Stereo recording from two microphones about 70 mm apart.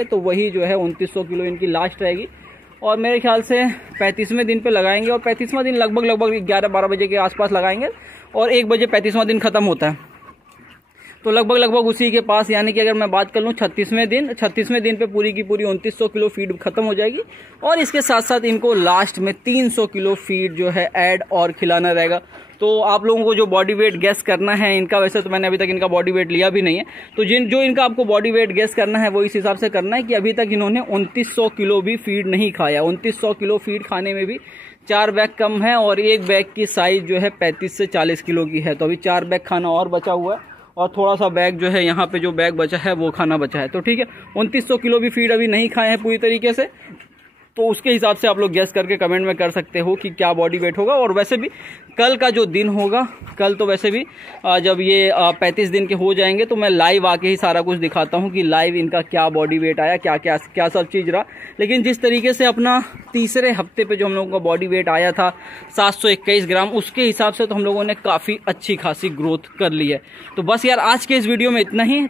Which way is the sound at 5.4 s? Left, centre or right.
Right.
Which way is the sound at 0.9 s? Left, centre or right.
Right.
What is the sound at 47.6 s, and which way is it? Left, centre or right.
Speech, right.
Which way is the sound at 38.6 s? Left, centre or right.
Right.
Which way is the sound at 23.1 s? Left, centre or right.
Right.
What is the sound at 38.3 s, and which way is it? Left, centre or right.
A man's voice, right.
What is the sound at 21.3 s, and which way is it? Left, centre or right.
Speech, right.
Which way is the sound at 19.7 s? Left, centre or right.
Right.